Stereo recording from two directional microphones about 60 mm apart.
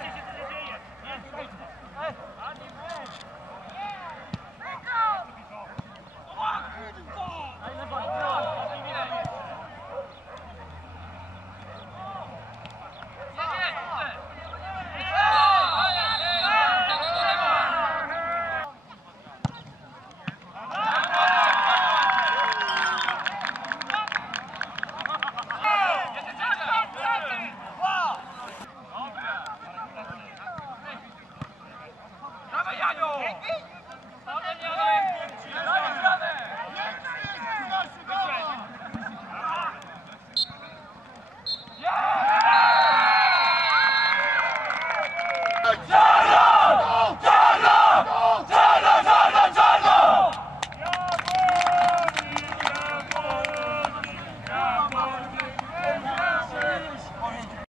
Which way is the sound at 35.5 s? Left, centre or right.
Right.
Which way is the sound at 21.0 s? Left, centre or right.
Right.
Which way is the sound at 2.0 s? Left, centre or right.
Centre.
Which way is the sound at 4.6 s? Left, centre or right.
Right.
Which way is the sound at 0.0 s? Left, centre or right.
Right.